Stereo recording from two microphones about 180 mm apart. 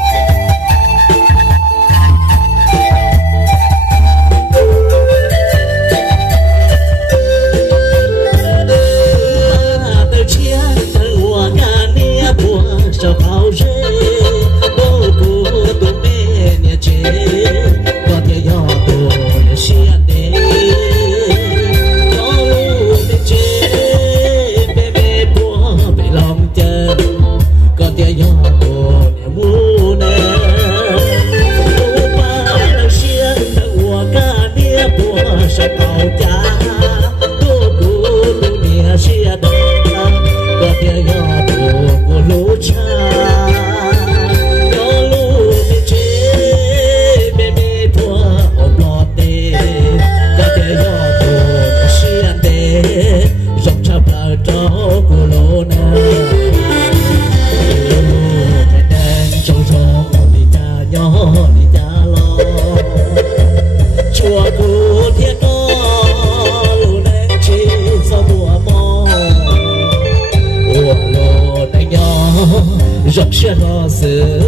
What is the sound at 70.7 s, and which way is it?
Music, 35° left (ahead or behind).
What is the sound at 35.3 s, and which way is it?
Music, 40° left (ahead or behind).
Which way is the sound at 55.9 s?
40° left (ahead or behind).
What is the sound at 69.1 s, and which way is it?
Organ, 35° left (ahead or behind).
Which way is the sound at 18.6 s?
35° left (ahead or behind).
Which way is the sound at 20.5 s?
35° left (ahead or behind).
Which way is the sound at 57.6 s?
40° left (ahead or behind).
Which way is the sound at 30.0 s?
40° left (ahead or behind).